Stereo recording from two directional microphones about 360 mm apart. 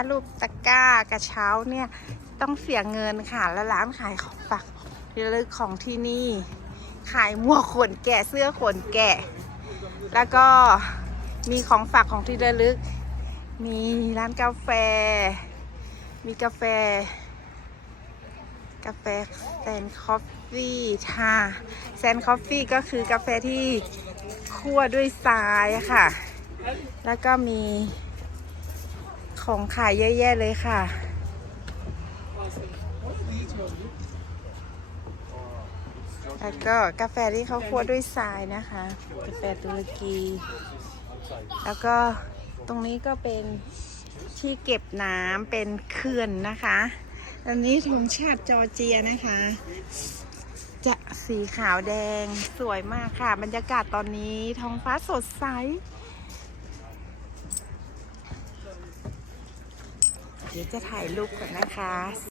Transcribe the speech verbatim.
ลูกตะกร้ากระเช้าเนี่ยต้องเสียเงินค่ะแล้วร้านขายของฝากที่ระลึกของที่นี่ขายหมวกขนแกะเสื้อขนแกะแล้วก็มีของฝากของที่ระลึกมีร้านกาแฟมีกาแฟกาแฟแซนคอฟฟี่ค่ะแซนคอฟฟี่ก็คือกาแฟที่คั่วด้วยทรายค่ะแล้วก็มีของขายเยอะแยะเลยค่ะแล้วก็กาแฟที่เขาคั่วด้วยทรายนะคะกาแฟตุรกีแล้วก็ตรงนี้ก็เป็นที่เก็บน้ำเป็นเขื่อนนะคะอันนี้ธงชาติจอร์เจียนะคะจะสีขาวแดงสวยมากค่ะบรรยากาศตอนนี้ท้องฟ้าสดใสเดี๋ยวจะถ่ายรูปก่อนนะคะ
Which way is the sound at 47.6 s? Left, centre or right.
Centre.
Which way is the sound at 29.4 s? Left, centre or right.
Centre.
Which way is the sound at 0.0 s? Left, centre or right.
Centre.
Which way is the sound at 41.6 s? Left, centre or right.
Centre.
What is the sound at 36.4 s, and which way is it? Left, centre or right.
Speech, centre.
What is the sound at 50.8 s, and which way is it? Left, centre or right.
A woman's voice, centre.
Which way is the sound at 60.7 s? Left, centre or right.
Centre.